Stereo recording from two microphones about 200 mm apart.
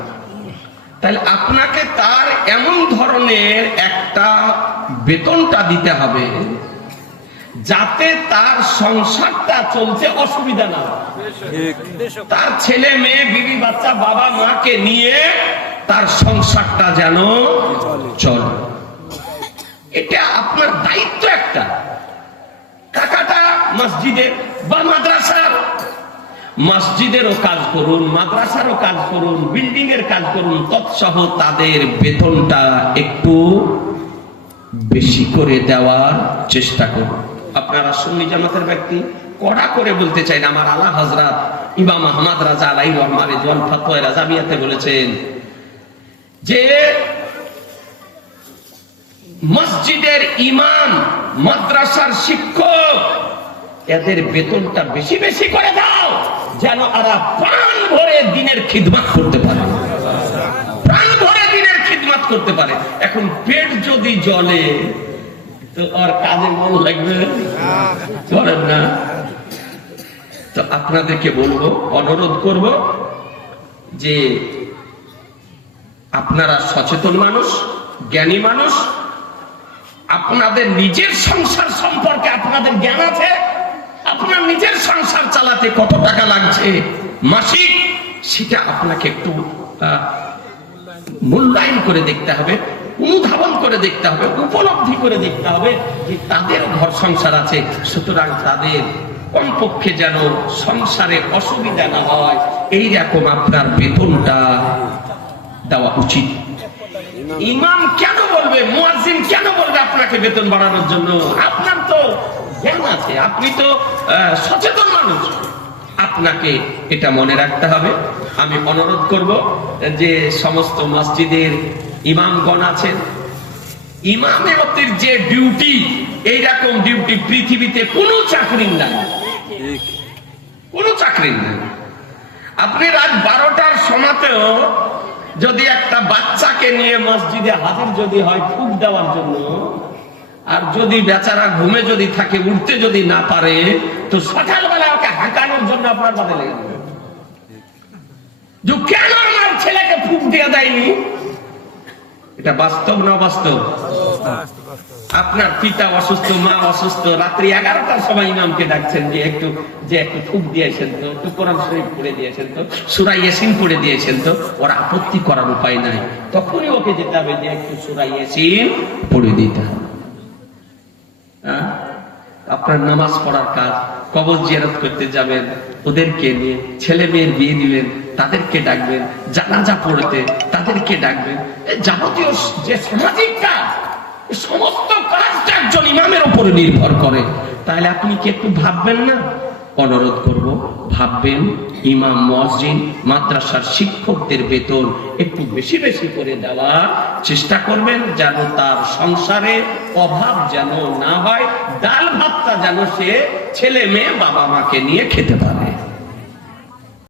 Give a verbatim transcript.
তাহলে আপনাকে তার এমন ধরনের একটা বেতনটা দিতে হবে যাতে তার সংসারটা চলতে অসুবিধা না হয়। তার ছেলে মেয়ে বিবি বাচ্চা বাবা মাকে নিয়ে তার সংসারটা যেন চলে, এটা আপনার দায়িত্ব। একটা টাকাটা মসজিদের বা মাদ্রাসার, মসজিদেরও কাজ করুন, মাদ্রাসারও কাজ করুন, বিল্ডিং এর কাজ করুন, তৎসহ তাদের বেতনটা একটু বেশি করে দেওয়ার চেষ্টা করুন। আপনারা সুন্নি জামাতের ব্যক্তি, কড়া করে বলতে চাই না, আমার আলা হযরত ইমাম আহমদ রাজা আলাইহির রহমান রিজওয়ান ফতোয়া রাজাবিয়াতে বলেছেন যে মসজিদের ইমাম, মাদ্রাসার শিক্ষক, এদের বেতনটা বেশি বেশি করে দাও যেন এরা প্রাণ ভরে দিনের খিদমত করতে পারে, প্রাণ ভরে দিনের খিদমত করতে পারে। এখন পেট যদি জ্বলে তো আর কাজে মন লাগবে করেন না। তো আপনাদেরকে বলবো, অনুরোধ করব যে আপনারা সচেতন মানুষ, জ্ঞানী মানুষ, আপনাদের নিজের সংসার সম্পর্কে আপনাদের জ্ঞান আছে। আপনার নিজের সংসার চালাতে কত টাকা লাগছে মাসিক, সেটা আপনাকে একটু মূল্যায়ন করে দেখতে হবে, অনুধাবন করে দেখতে হবে, উপলব্ধি করে দেখতে হবে যে তাদের ঘর সংসার আছে। সুতরাং তাদের কমপক্ষে যেন সংসারে অসুবিধা না হয়, এইরকম আপনার বেতনটা দেওয়া উচিত। ইমাম কেন বলবে, মুয়াজ্জিন কেন বলবে আপনাকে বেতন বাড়ানোর জন্য? আপনার তো জ্ঞান আছে, আপনি তো সচেতন মানুষ, আপনাকে এটা মনে রাখতে হবে। আমি অনুরোধ করব যে সমস্ত মসজিদের ইমামগণ আছেন, ইমামতির যে ডিউটি, এইরকম ডিউটি পৃথিবীতে কোনো চাকরি নাই, কোনো চাকরি নাই। আপনি রাত বারোটার সময়তেও যদি একটা বাচ্চাকে নিয়ে মসজিদে হাজির যদি হয় ফুক দেওয়ার জন্য, আর যদি বেচারা ঘুমে যদি থাকে, উঠতে যদি না পারে, তো সকালবেলা ওকে হাঁকানোর জন্য আপনার বাদে লেগে যাবে যে কেন আমার ছেলেকে ফুক দিয়ে দেয়নি। এটা বাস্তব না বাস্তব? আপনার পিতা অসুস্থ, মা অসুস্থ, রাত্রি এগারোটার সময় ইমামকে ডাকছেন যে একটু যে একটু ফুক দিয়েছেন তো, একটু কোরআন শরীফ পড়ে দিয়েছেন তো, সূরা ইয়াসিন পড়ে দিয়েছেন তো, ওরা আপত্তি করার উপায় নাই, তখনই ওকে যেতে হবে যে একটু সূরা ইয়াসিন পড়ে দিতে হবে। আপনার নামাজ পড়ার কাজ, কবর জিয়ারত করতে যাবেন, ওদেরকে নিয়ে ছেলে মেয়ের বিয়ে দিবেন, তাদেরকে ডাকবেন, জানাজা পড়তে তাদেরকে ডাকবেন, যাবতীয় যে সামাজিক কাজ, সমস্ত কাজটা একজন ইমামের উপরে নির্ভর করে। তাহলে আপনি কি একটু ভাববেন না? অনুরোধ করব, ভাববেন, ইমাম, মুয়াজ্জিন, মাদ্রাসার শিক্ষকদের বেতন একটু বেশি বেশি করে দেওয়ার চেষ্টা করবেন, যেন তার সংসারে অভাব যেন না হয়, ডাল ভাতটা যেন সে ছেলে মেয়ে বাবা মাকে নিয়ে খেতে পারে।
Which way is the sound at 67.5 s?
40° right (ahead or behind).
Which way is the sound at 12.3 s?
55° right (ahead or behind).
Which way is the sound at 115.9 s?
55° right (ahead or behind).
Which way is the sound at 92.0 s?
55° right (ahead or behind).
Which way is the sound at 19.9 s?
55° right (ahead or behind).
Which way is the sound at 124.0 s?
55° right (ahead or behind).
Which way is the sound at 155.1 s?
55° right (ahead or behind).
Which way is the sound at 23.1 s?
55° right (ahead or behind).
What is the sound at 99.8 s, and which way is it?
A man's voice, 50° right (ahead or behind).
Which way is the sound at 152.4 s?
55° right (ahead or behind).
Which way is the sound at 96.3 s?
55° right (ahead or behind).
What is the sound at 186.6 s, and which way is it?
A man's voice, 55° right (ahead or behind).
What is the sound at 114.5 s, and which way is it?
A man's voice, 55° right (ahead or behind).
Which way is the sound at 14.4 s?
55° right (ahead or behind).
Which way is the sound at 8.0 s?
55° right (ahead or behind).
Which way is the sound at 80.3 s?
55° right (ahead or behind).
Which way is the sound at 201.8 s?
55° right (ahead or behind).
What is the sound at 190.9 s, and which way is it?
A man's voice, 55° right (ahead or behind).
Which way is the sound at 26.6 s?
55° right (ahead or behind).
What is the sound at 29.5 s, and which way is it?
A man's voice, 55° right (ahead or behind).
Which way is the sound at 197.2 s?
55° right (ahead or behind).